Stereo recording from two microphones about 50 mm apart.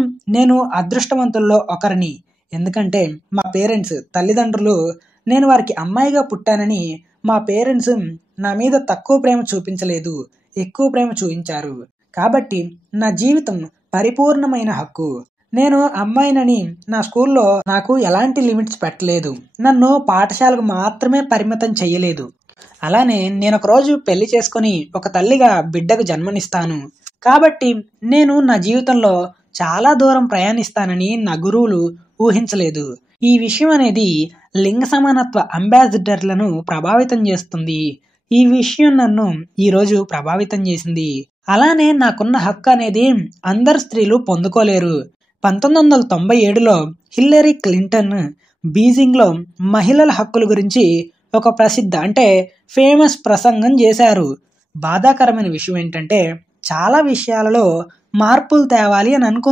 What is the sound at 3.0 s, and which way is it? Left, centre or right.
Speech, right.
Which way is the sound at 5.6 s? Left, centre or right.
Right.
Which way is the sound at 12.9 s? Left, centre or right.
Right.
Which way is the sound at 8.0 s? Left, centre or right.
Right.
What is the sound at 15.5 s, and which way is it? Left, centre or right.
Speech, right.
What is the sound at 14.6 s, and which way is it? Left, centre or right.
Speech, right.